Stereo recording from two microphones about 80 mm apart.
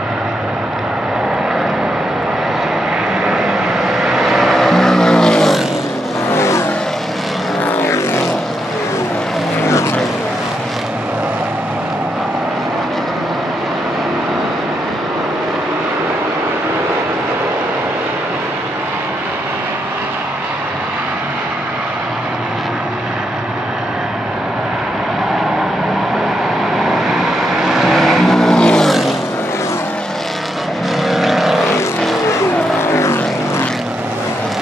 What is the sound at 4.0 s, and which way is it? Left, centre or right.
Vehicle, centre.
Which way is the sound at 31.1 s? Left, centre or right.
Centre.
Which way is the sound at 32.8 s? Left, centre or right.
Left.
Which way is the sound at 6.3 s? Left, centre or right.
Left.